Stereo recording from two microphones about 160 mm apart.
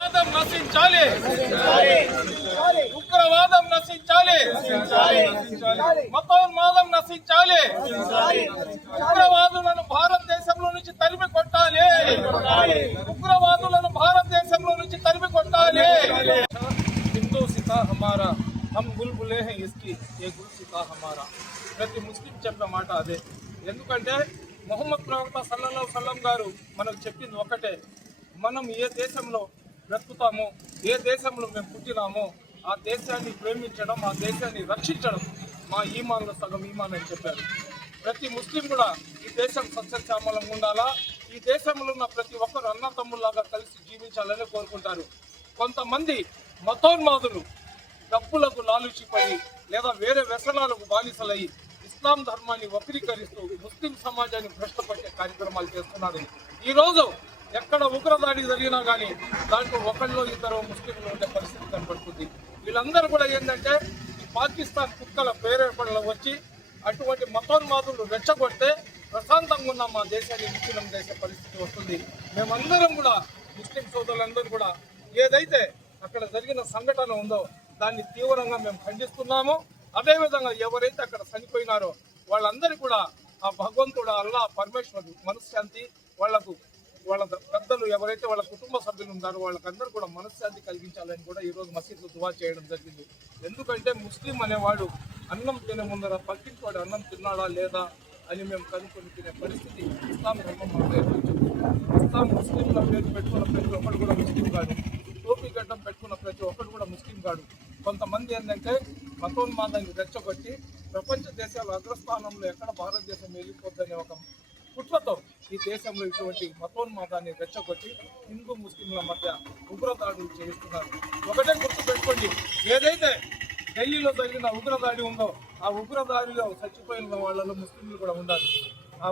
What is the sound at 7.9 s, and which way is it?
Speech, 10° right (ahead or behind).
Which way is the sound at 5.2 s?
20° left (ahead or behind).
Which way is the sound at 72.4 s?
30° left (ahead or behind).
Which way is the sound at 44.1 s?
5° left (ahead or behind).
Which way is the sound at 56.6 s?
Centre (ahead or behind).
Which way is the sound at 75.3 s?
90° left.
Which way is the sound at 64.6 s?
5° left (ahead or behind).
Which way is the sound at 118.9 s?
5° right (ahead or behind).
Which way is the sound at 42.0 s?
5° left (ahead or behind).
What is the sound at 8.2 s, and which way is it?
Speech, 20° left (ahead or behind).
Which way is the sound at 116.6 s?
Centre (ahead or behind).